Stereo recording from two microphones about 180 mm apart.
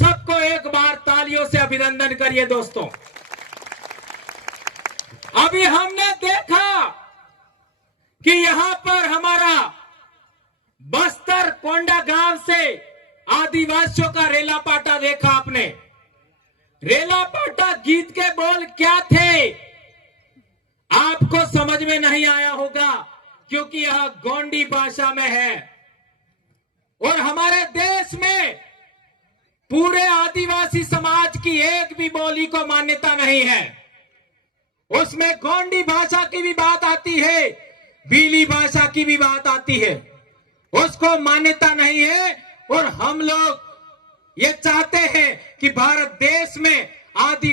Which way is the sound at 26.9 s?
30° left (ahead or behind).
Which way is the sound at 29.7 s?
25° left (ahead or behind).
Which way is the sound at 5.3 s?
30° left (ahead or behind).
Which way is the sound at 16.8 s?
30° left (ahead or behind).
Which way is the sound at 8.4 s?
30° left (ahead or behind).